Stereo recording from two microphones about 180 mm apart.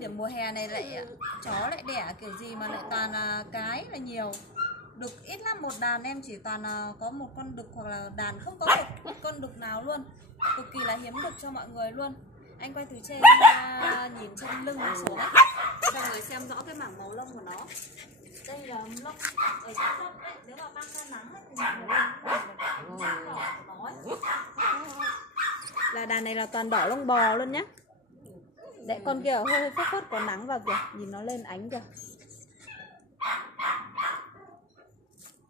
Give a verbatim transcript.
Điểm mùa hè này lại chó lại đẻ kiểu gì mà lại toàn là cái là nhiều. Đực ít lắm, một đàn em chỉ toàn là có một con đực hoặc là đàn không có một con đực nào luôn. Cực kỳ là hiếm đực cho mọi người luôn. Anh quay từ trên uh, nhìn trên lưng xuống cho người xem rõ cái mảng màu lông của nó. Đây là lông ở trên lông đấy, nếu mà mang ra nắng thì mọi người lên đỏ của nó. Là đàn này là toàn đỏ lông bò luôn nhá. Đấy, con kia hơi hơi phất phất có nắng vào kìa, nhìn nó lên ánh kìa.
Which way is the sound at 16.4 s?
60° left (ahead or behind).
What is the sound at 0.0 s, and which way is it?
A woman's voice, 60° left (ahead or behind).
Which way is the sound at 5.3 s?
60° left (ahead or behind).